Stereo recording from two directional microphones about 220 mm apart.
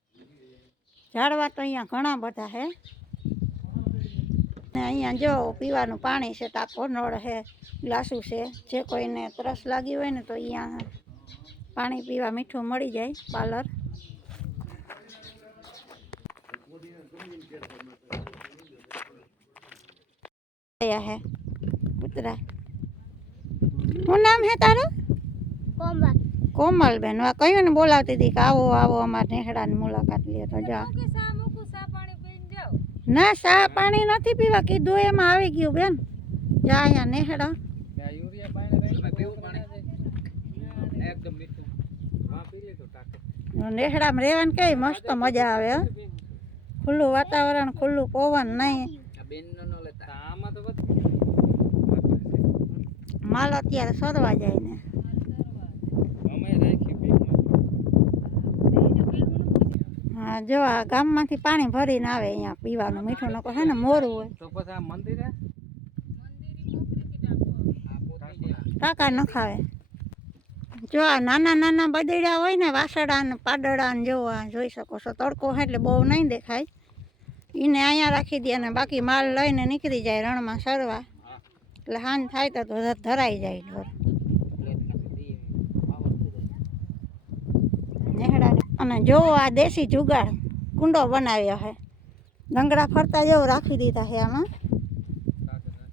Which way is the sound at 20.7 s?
10° left (ahead or behind).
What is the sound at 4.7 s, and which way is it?
Speech, centre (ahead or behind).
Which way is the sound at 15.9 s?
10° left (ahead or behind).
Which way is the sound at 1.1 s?
5° left (ahead or behind).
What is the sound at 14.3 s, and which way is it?
Walk, 5° left (ahead or behind).